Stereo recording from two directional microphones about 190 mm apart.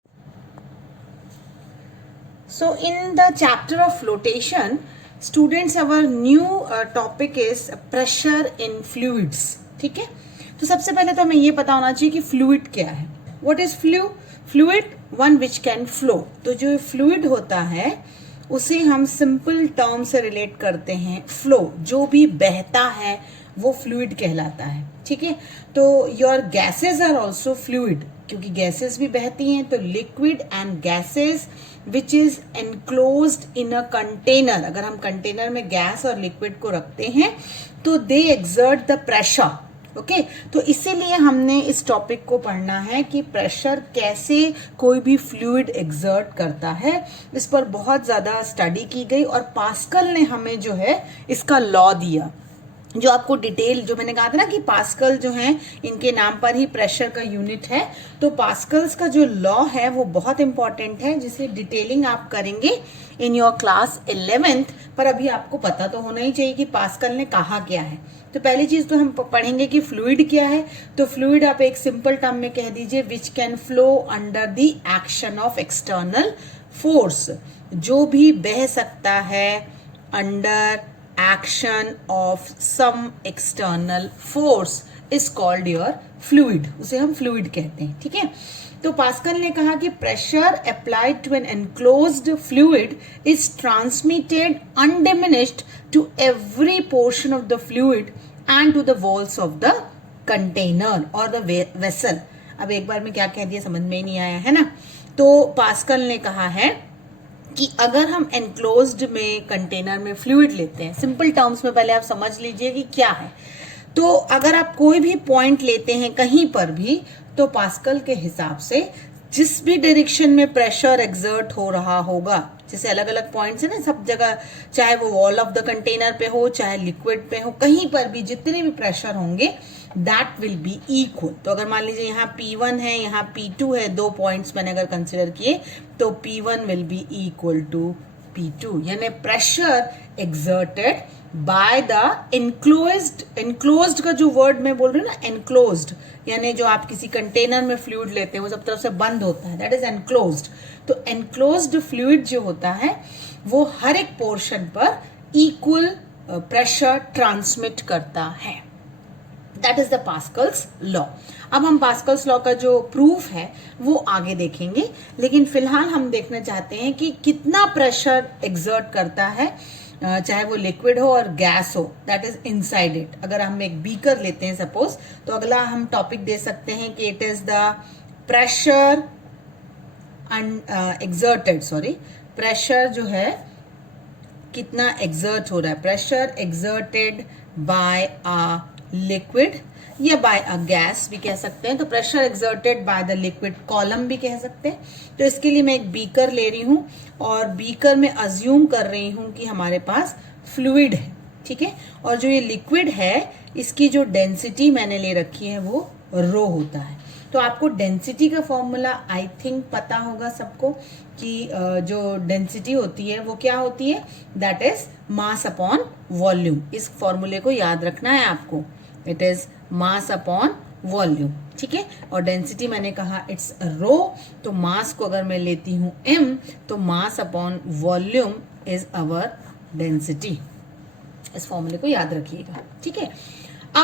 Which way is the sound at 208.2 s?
45° right (ahead or behind).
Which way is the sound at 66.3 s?
40° right (ahead or behind).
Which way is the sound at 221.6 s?
30° right (ahead or behind).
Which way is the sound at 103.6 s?
40° right (ahead or behind).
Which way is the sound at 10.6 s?
35° right (ahead or behind).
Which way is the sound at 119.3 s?
40° right (ahead or behind).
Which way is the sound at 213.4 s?
45° right (ahead or behind).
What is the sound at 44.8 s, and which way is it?
Speech, 25° right (ahead or behind).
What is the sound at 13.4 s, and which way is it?
A woman's voice, 50° right (ahead or behind).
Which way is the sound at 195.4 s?
40° right (ahead or behind).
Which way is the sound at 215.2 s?
35° right (ahead or behind).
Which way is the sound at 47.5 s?
45° right (ahead or behind).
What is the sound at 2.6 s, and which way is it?
Speech, 65° right (ahead or behind).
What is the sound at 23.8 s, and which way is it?
A woman's voice, 45° right (ahead or behind).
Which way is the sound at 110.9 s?
40° right (ahead or behind).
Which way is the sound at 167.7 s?
30° right (ahead or behind).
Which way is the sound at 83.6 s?
35° right (ahead or behind).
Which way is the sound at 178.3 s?
45° right (ahead or behind).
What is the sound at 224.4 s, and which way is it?
Speech, 35° right (ahead or behind).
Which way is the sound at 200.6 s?
50° right (ahead or behind).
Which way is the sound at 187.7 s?
40° right (ahead or behind).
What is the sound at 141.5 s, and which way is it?
A woman's voice, 25° right (ahead or behind).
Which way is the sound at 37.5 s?
45° right (ahead or behind).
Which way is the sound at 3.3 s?
40° right (ahead or behind).